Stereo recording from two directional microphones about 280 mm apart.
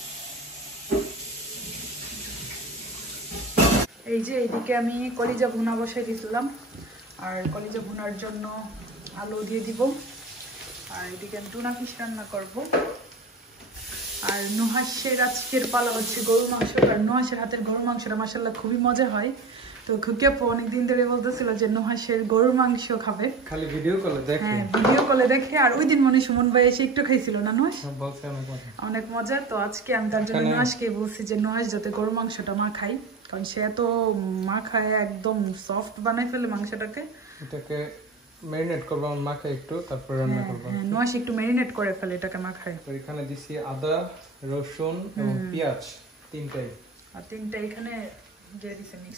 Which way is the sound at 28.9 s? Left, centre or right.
Centre.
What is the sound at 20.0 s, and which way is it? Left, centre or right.
Speech, centre.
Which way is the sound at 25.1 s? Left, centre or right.
Centre.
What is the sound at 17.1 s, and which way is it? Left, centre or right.
Speech, centre.